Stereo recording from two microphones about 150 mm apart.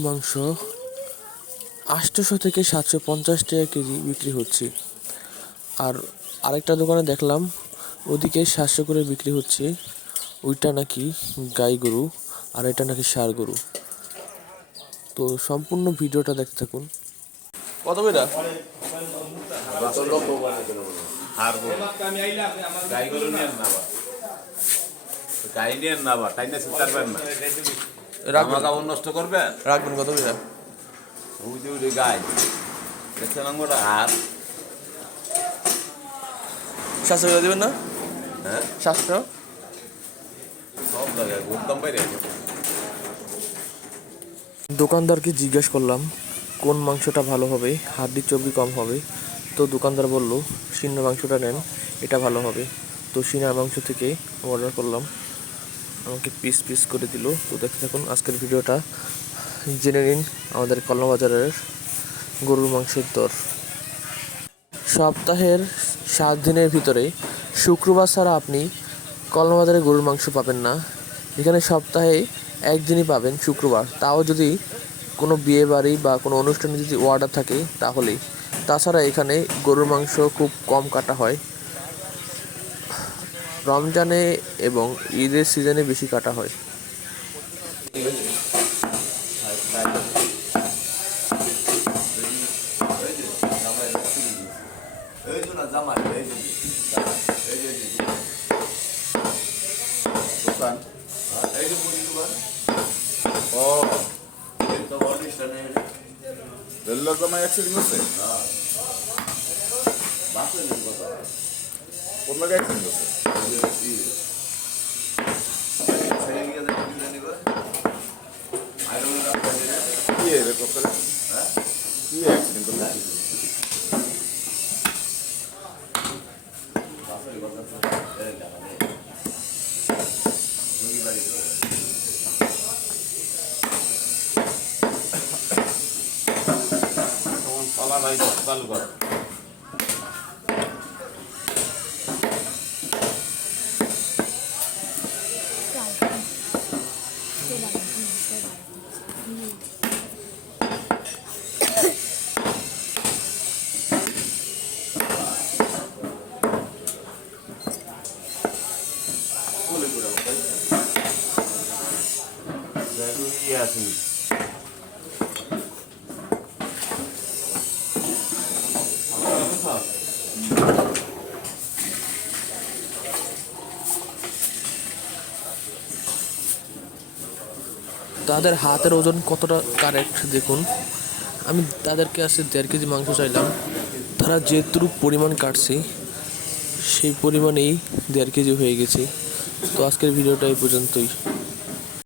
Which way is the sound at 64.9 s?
40° left (ahead or behind).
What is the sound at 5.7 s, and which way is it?
Speech, 35° left (ahead or behind).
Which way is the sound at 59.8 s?
35° left (ahead or behind).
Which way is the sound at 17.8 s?
40° right (ahead or behind).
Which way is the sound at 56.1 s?
15° left (ahead or behind).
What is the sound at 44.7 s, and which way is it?
Speech, 45° left (ahead or behind).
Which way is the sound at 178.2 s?
65° left (ahead or behind).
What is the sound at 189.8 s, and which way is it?
Speech, 60° left (ahead or behind).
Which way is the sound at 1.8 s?
30° left (ahead or behind).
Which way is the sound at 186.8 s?
65° left (ahead or behind).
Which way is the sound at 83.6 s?
30° left (ahead or behind).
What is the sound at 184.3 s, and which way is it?
Speech, 65° left (ahead or behind).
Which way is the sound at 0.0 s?
25° left (ahead or behind).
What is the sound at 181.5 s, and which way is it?
Speech, 55° left (ahead or behind).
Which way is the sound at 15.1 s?
30° left (ahead or behind).